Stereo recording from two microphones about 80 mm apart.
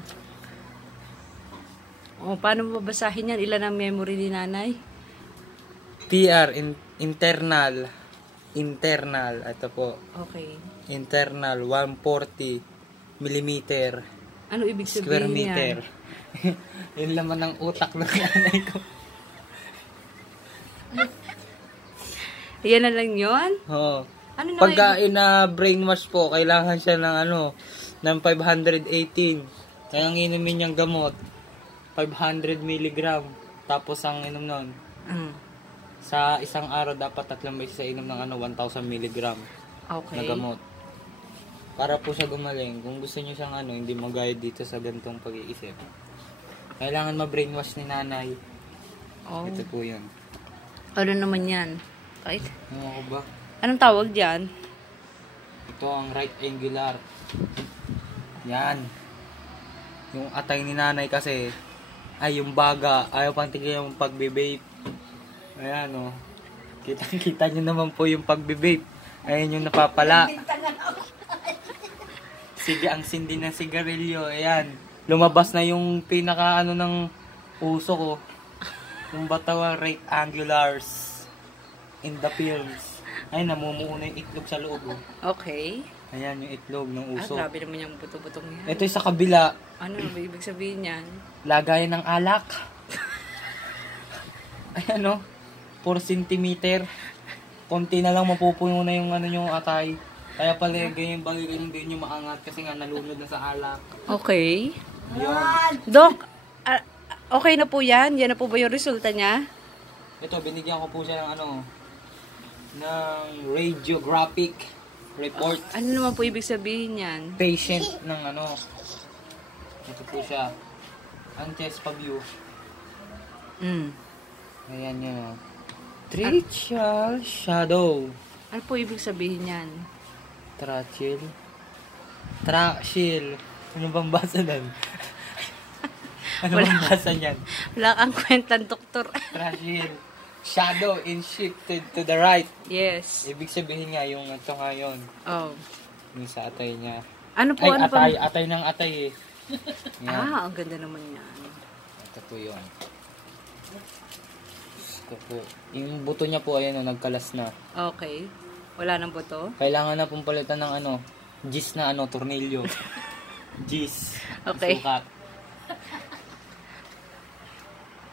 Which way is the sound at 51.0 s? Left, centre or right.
Left.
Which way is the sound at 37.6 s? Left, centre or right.
Left.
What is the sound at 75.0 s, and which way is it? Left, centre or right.
A man's voice, left.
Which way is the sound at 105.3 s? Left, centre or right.
Left.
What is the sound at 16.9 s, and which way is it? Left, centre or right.
Speech, left.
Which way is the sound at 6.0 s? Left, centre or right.
Left.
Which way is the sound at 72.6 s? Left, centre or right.
Centre.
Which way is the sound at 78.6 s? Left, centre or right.
Centre.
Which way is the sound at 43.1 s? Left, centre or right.
Left.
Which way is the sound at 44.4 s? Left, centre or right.
Left.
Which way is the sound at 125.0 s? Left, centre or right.
Left.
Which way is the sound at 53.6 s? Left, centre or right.
Centre.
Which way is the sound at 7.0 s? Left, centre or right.
Left.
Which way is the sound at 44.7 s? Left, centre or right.
Left.